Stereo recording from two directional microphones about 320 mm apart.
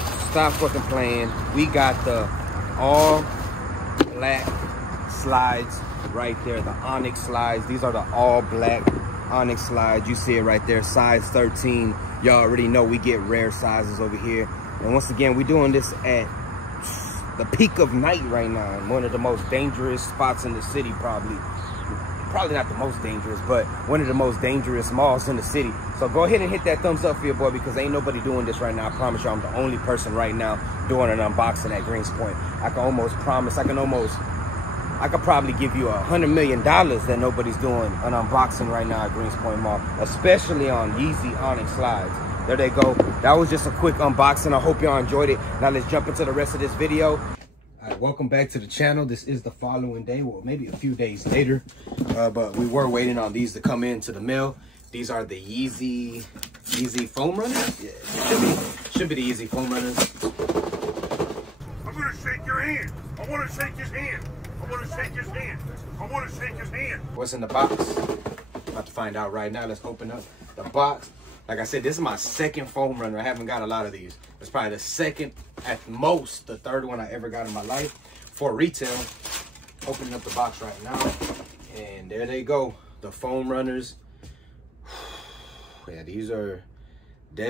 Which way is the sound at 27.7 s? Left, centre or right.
Centre.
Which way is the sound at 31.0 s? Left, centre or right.
Centre.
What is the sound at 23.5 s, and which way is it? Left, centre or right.
Speech, centre.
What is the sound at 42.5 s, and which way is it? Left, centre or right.
Speech, centre.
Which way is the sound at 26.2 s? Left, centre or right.
Centre.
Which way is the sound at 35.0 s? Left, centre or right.
Centre.